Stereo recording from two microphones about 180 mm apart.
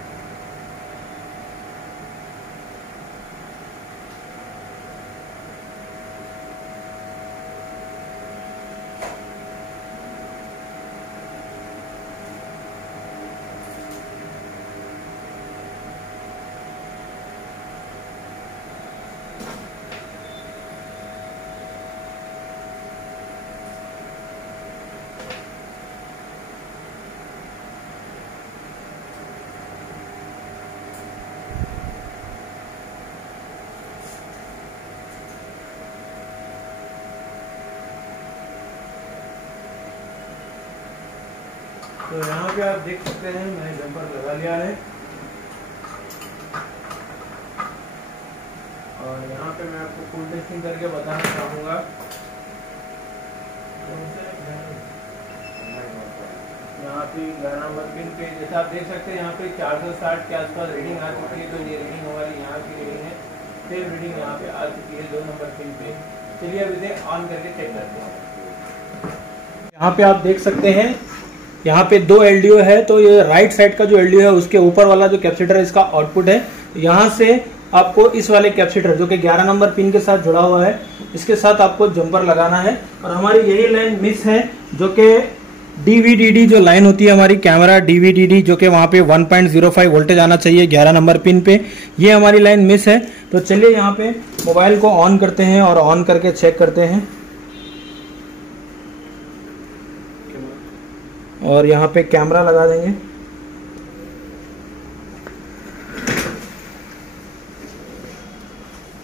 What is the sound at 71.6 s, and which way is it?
Speech, 55° right (ahead or behind).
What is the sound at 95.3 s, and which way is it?
A man's voice, 65° right (ahead or behind).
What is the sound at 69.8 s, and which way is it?
Speech, 20° right (ahead or behind).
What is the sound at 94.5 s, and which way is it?
Speech, 25° right (ahead or behind).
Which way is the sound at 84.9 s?
15° left (ahead or behind).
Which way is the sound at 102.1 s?
40° right (ahead or behind).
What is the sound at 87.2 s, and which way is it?
Speech, 65° right (ahead or behind).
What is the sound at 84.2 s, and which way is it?
Speech, centre (ahead or behind).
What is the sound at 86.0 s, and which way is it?
Speech, 60° right (ahead or behind).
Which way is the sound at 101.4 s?
70° right (ahead or behind).